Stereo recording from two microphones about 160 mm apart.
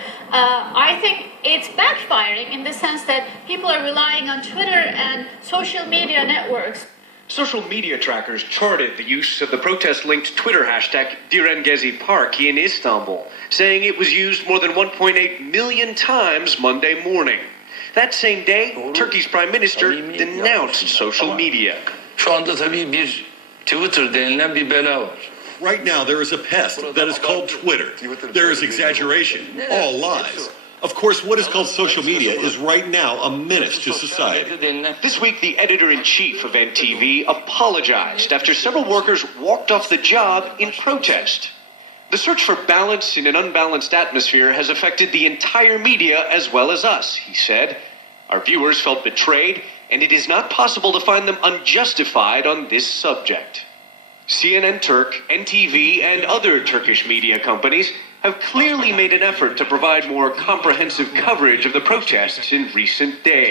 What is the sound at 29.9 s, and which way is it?
A man's voice, 60° right (ahead or behind).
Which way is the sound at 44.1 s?
30° right (ahead or behind).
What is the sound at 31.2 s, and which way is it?
A man's voice, 60° right (ahead or behind).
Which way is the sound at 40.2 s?
55° right (ahead or behind).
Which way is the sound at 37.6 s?
30° right (ahead or behind).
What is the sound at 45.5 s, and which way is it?
Speech, 30° right (ahead or behind).